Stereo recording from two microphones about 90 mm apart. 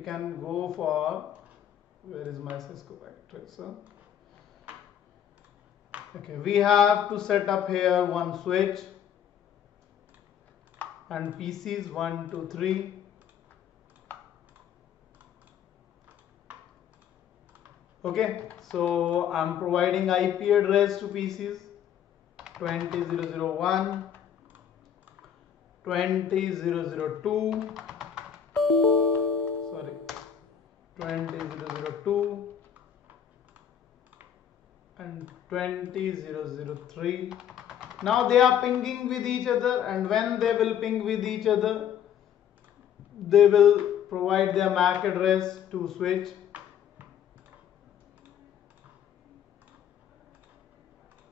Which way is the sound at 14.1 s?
20° left (ahead or behind).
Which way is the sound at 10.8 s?
20° left (ahead or behind).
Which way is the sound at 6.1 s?
5° left (ahead or behind).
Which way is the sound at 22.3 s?
5° right (ahead or behind).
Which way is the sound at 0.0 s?
Centre (ahead or behind).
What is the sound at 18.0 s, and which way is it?
Speech, centre (ahead or behind).